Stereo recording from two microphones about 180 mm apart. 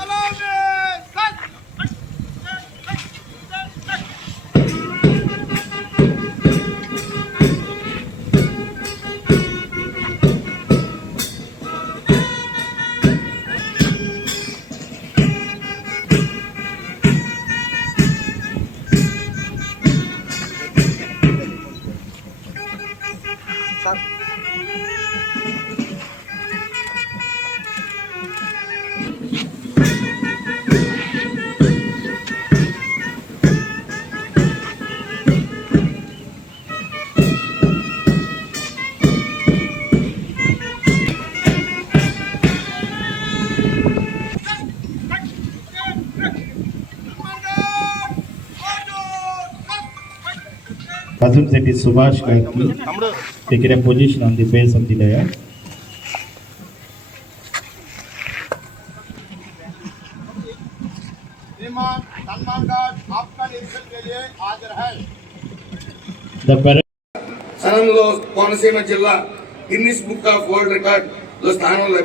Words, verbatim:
Vasansetti Subhash Garki taking a position on the base of the dais. The Sanamlo Konaseema Jilla Guinness Book of World Record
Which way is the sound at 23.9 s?
20° left (ahead or behind).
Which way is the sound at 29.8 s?
5° left (ahead or behind).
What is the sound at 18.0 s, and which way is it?
Music, 15° left (ahead or behind).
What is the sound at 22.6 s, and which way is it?
Vehicle, 20° left (ahead or behind).